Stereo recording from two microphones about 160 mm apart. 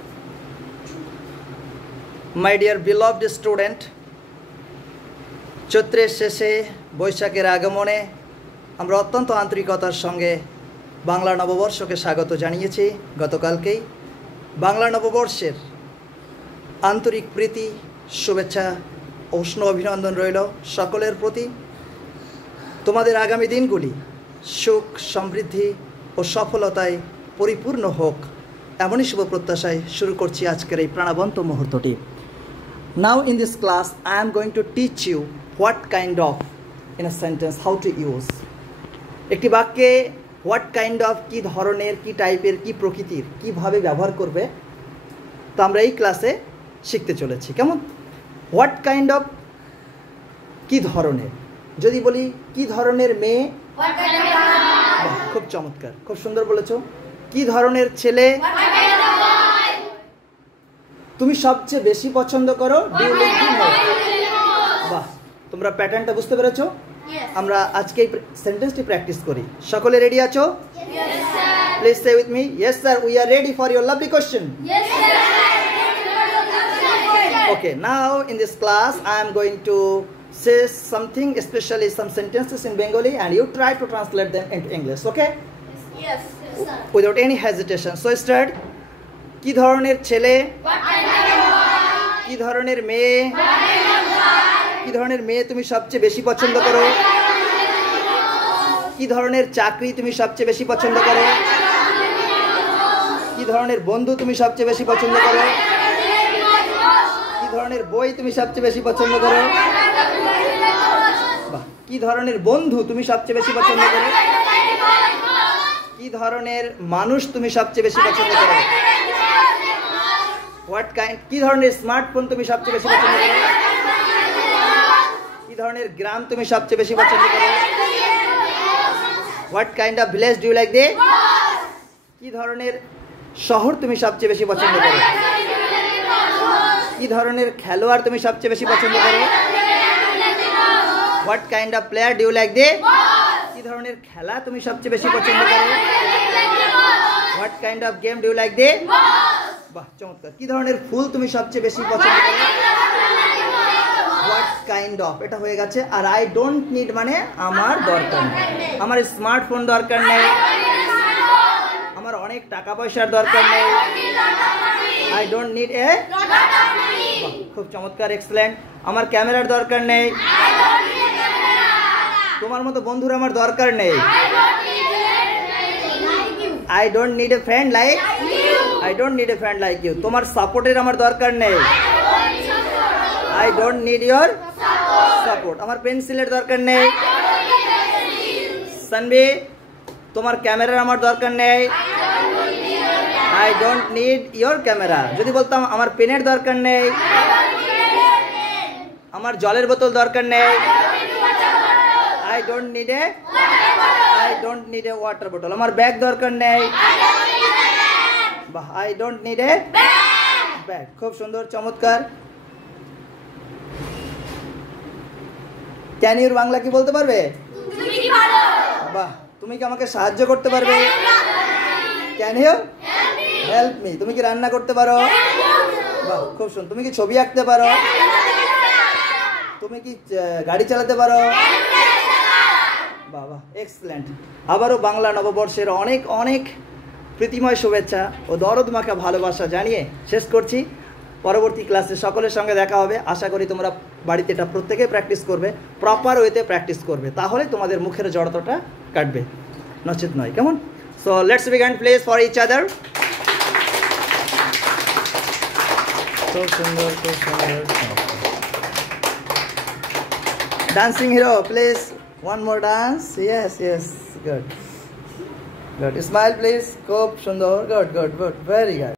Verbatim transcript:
My dear beloved student, চৈত্রের শেষে বৈশাখের আগমনে আমরা অত্যন্ত আন্তরিকতার সঙ্গে বাংলা নববর্ষকে স্বাগত জানিয়েছি। গতকালকেই বাংলা নববর্ষের আন্তরিক প্রীতি, শুভেচ্ছা, উষ্ণ অভিনন্দন রইল সকলের প্রতি। তোমাদের আগামী দিনগুলি সুখ, সমৃদ্ধি ও সফলতায় পরিপূর্ণ হোক, এমনই শুভ প্রত্যাশায় শুরু করছি আজকের এই প্রাণবন্ত মুহূর্তটি। Now in this class I am going to teach you what kind of in a sentence how to use একটি বাক্যে what kind of কি ধরনের, কি টাইপের, কি প্রকৃতির, কিভাবে ব্যবহার করবে তো আমরা এই ক্লাসে শিখতে চলেছি। কেমন? what kind of কি ধরনের, যদি বলি কি ধরনের মেয়ে, খুব চমৎকার, খুব সুন্দর বলেছো। কি ধরনের ছেলে, তুমি সবচেয়ে বেশি পছন্দ করো, বাহ, তোমরা প্যাটার্নটা বুঝতে পেরেছো? আমরা আজকে এই সেন্টেন্সটি প্র্যাকটিস করি। সকলে রেডি আছো? Please say with me, yes sir, we are ready for your lovely question. Okay, now in this class I am going to say something, especially some sentences in Bengali, and you try to translate them into English, okay? Yes, yes sir. Without any hesitation. So start. কি ধরনের ছেলে, কি ধরনের মেয়ে, কি ধরনের মেয়ে তুমি সবচেয়ে বেশি পছন্দ করো, কি ধরনের চাকরি তুমি সবচেয়ে বেশি পছন্দ করো, কি ধরনের বন্ধু তুমি সবচেয়ে বেশি পছন্দ করো, কি ধরনের বই তুমি সবচেয়ে বেশি পছন্দ করো, বাহ, কি ধরনের বন্ধু তুমি সবচেয়ে বেশি পছন্দ করো, কি ধরনের মানুষ তুমি সবচেয়ে বেশি পছন্দ করো, হোয়াট কাইন্ড, কি ধরনের স্মার্টফোন তুমি সবচেয়ে বেশি পছন্দ করো, কি ধরনের গ্রাম তুমি সবচেয়ে বেশি পছন্দ করো, what kind of village do you like দে, কি ধরনের শহর তুমি সবচেয়ে বেশি পছন্দ করো, কি ধরনের খেলোয়াড় তুমি সবচেয়ে বেশি পছন্দ করো, what kind of player do you like দে, কি ধরনের খেলা তুমি সবচেয়ে বেশি পছন্দ করো, what kind of game do you like দে, বাহ, চমৎকার, কি ধরনের ফুল তুমি সবচেয়ে বেশি পছন্দ করো, হোয়াট কাইন্ড অফ, এটা হয়ে গেছে। আর আই ডোন্ট নিড মানে আমার দরকার নেই, আমার স্মার্টফোন দরকার নেই, আমার অনেক টাকা পয়সার দরকার নেই, আই ডোন্ট নিড এ, খুব চমৎকার, এক্সেলেন্ট, আমার ক্যামেরার দরকার নেই, তোমার মতো বন্ধুর আমার দরকার নেই, I don't need a friend like, I don't need a friend like you, তোমার সাপোর্টের আমার দরকার নেই, I don't need your support, আমার পেন্সিলের দরকার নেই, সানবি, তোমার ক্যামেরার আমার দরকার নেই, I don't need your camera. যদি বলতাম আমার পেনের দরকার নেই, আমার জলের বোতল দরকার নেই, I don't need a, I don't need a water বোতল, আমার ব্যাগ দরকার নেই, বাহ, I don't need a bag, খুব সুন্দর, চমৎকার। ক্যান ইউর বাংলা কি বলতে পারবে? বাহ, তুমি কি আমাকে সাহায্য করতে পারবে? ক্যান ইউ হেল্প মি, তুমি কি রান্না করতে পারো? বাহ, খুব সুন্দর, তুমি কি ছবি আঁকতে পারো? তুমি কি গাড়ি চালাতে পারো? বাহ বাহ, এক্সেলেন্ট। আবারও বাংলা নববর্ষের অনেক অনেক প্রীতিময় শুভেচ্ছা ও দরদ মাখা ভালোবাসা জানিয়ে শেষ করছি। পরবর্তী ক্লাসে সকলের সঙ্গে দেখা হবে। আশা করি তোমরা বাড়িতে এটা প্রত্যেকেই প্র্যাকটিস করবে, প্রপার ওয়েতে প্র্যাকটিস করবে, তাহলে তোমাদের মুখের জড়তাটা কাটবে, নচেত নয়। কেমন? So let's begin place for each other. খুব সুন্দর, খুব সুন্দর। Dancing hero please, one more dance. Yes yes, good good. Smile please. খুব সুন্দর, good good good, very good.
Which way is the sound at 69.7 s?
5° right (ahead or behind).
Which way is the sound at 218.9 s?
15° left (ahead or behind).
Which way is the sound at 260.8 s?
20° left (ahead or behind).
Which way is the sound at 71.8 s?
10° right (ahead or behind).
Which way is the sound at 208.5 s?
15° left (ahead or behind).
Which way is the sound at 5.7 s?
Centre (ahead or behind).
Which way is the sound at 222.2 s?
20° left (ahead or behind).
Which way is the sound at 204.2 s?
10° left (ahead or behind).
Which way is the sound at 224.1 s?
15° left (ahead or behind).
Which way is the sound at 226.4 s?
15° left (ahead or behind).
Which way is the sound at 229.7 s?
15° left (ahead or behind).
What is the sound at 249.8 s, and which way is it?
Speech, 5° left (ahead or behind).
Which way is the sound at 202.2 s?
10° left (ahead or behind).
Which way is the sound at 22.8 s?
Centre (ahead or behind).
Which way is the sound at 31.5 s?
30° right (ahead or behind).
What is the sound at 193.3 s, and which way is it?
A woman's voice, 10° left (ahead or behind).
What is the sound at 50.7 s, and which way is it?
Speech, 10° right (ahead or behind).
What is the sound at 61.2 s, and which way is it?
Speech, 15° right (ahead or behind).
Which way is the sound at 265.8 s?
5° left (ahead or behind).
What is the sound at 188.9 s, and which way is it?
A woman's voice, 10° left (ahead or behind).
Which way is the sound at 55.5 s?
Centre (ahead or behind).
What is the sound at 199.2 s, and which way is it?
A man's voice, 5° left (ahead or behind).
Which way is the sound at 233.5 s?
20° left (ahead or behind).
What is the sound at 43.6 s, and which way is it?
A woman's voice, 20° right (ahead or behind).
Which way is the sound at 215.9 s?
15° left (ahead or behind).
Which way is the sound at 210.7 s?
15° left (ahead or behind).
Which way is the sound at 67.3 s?
5° right (ahead or behind).